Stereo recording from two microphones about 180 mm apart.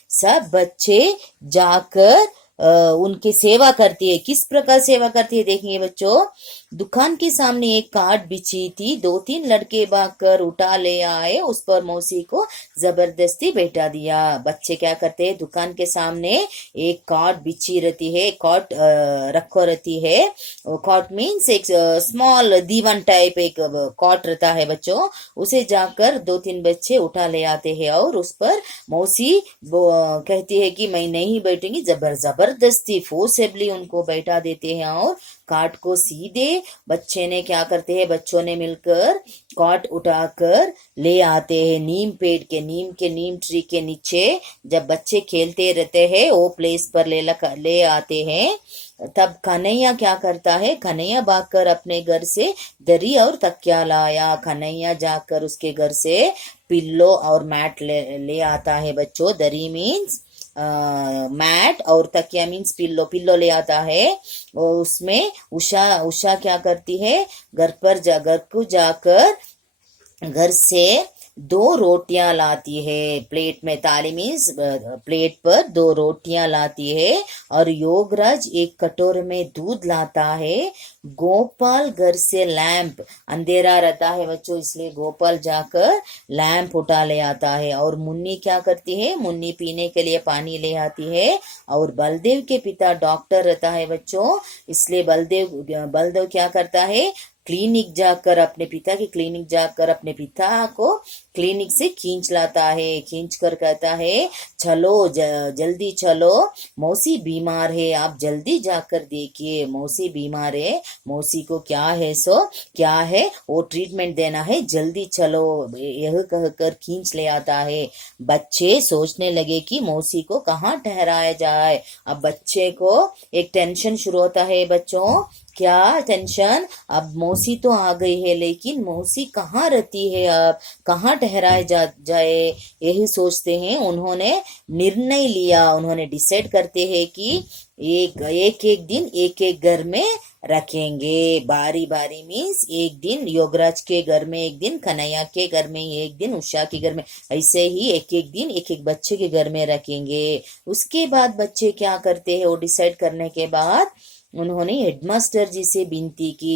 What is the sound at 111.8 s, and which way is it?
Speech, 35° right (ahead or behind).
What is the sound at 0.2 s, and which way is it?
A woman's voice, 35° right (ahead or behind).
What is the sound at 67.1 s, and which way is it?
Speech, 35° right (ahead or behind).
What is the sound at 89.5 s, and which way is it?
Speech, 40° right (ahead or behind).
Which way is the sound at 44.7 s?
40° right (ahead or behind).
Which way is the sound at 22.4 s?
35° right (ahead or behind).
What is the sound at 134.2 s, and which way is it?
Speech, 35° right (ahead or behind).